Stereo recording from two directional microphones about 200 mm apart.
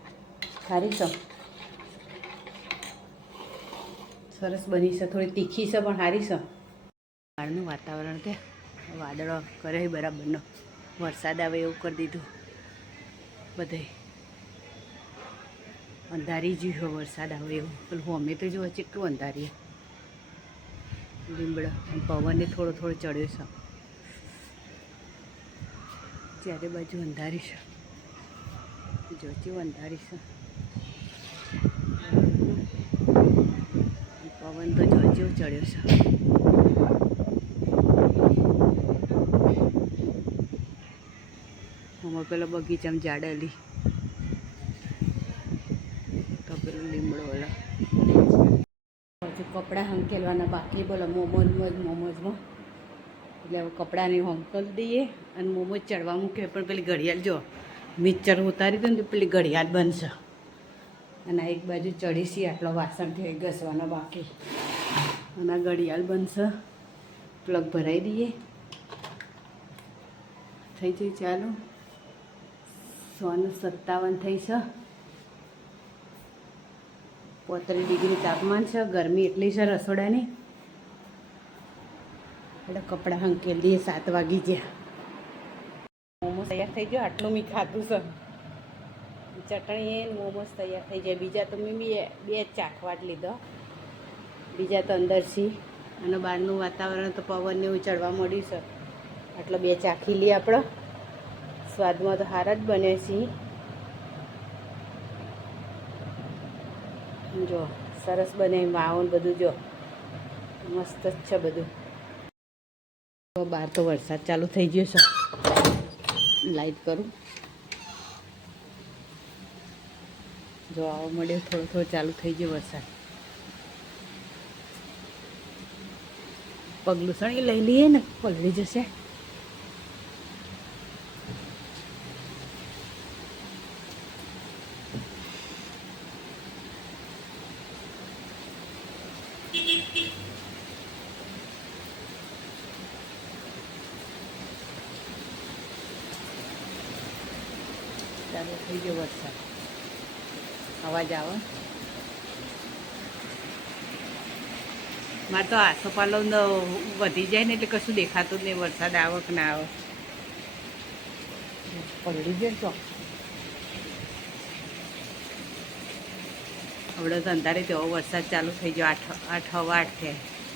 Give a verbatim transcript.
સારી છે, સરસ બની છે, થોડી તીખી છે પણ સારી છે. બહારનું વાતાવરણ કે વાદળો કરે બરાબરનો, વરસાદ આવે એવું કરી દીધું બધે, અંધારી જ હોય વરસાદ આવે એવું. પેલું અમે તો જો કેટલું અંધારી લીમડો પવનને થોડો થોડો ચડ્યો છે, ચારે બાજુ અંધારી છે, જો કેવું અંધારી છે. પવન તો જો જેવો ચડ્યો છે. આમાં પેલો બગીચામાં જાડેલી તો પેલું લીમડો ઓલા હજુ કપડાં હંકેલવાના બાકી. બોલો મોમોઝમાં જ મોમોઝમાં એટલે હવે કપડાંની હંકલ દઈએ અને મોમોઝ ચડવા મૂકે. પણ પેલી ઘડિયાળ જો મિક્સર ઉતારી દો ને તો પેલી ઘડિયાળ બનશે. અને એક બાજુ ચડીશી આટલો વાસણથી ઘસવાનો બાકી અને આ ઘડિયાળ બનશે. પ્લગ ભરાઈ દઈએ, થઈ જાય ચાલો. સોનું સત્તાવન થઈ છે, પોત્રીસ ડિગ્રી તાપમાન છે, ગરમી એટલી છે રસોડાની. એટલે કપડાં હંકેલી દઈએ, સાત વાગી ગયા. મોમોસ તૈયાર થઈ ગયો, આટલું મેં ખાધું છે. ચટણી એ મોમોસ તૈયાર થઈ જાય. બીજા તો મેં બે બે ચાખવા જ લીધો, બીજા તો અંદરથી. અને બહારનું વાતાવરણ તો પવનને એવું ચડવા મળ્યું છે, એટલે બે ચાખી લઈએ આપણે. સ્વાદમાં તો સારા જ બને છે. જો સરસ બને, માવો બધું જો મસ્ત જ છે બધું. બહાર તો વરસાદ ચાલુ થઈ ગયો છે. લાઈટ કરું, જો આવો મળ્યો, થોડો થોડો ચાલુ થઈ ગયો વરસાદ. પગલું સણી લઈ લઈએ ને, પલળી જશે. ચાલુ થઈ ગયો વરસાદ, અવાજ આવે. મારે તો આસોપાલો વધી જાય ને એટલે કશું દેખાતું જ નહીં, વરસાદ આવે કે ના આવે. પલળી જાય તો હમણાં તો અંધારે તેવો વરસાદ ચાલુ થઈ ગયો. આઠ આઠ હવા આઠ થયા.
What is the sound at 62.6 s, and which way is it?
A woman's voice, 10° right (ahead or behind).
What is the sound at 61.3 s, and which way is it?
Speech, 5° left (ahead or behind).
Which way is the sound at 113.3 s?
15° right (ahead or behind).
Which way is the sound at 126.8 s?
5° right (ahead or behind).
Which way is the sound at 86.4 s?
10° right (ahead or behind).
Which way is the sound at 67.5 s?
5° right (ahead or behind).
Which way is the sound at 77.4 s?
15° right (ahead or behind).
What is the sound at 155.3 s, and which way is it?
Speech, 5° right (ahead or behind).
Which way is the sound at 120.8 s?
Centre (ahead or behind).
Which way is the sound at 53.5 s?
10° right (ahead or behind).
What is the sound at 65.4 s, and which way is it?
Speech, 10° right (ahead or behind).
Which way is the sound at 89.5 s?
10° right (ahead or behind).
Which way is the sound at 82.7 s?
20° right (ahead or behind).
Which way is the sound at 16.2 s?
Centre (ahead or behind).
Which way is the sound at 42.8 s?
Centre (ahead or behind).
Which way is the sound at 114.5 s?
5° left (ahead or behind).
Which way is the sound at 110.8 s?
10° right (ahead or behind).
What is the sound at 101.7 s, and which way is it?
Speech, 10° right (ahead or behind).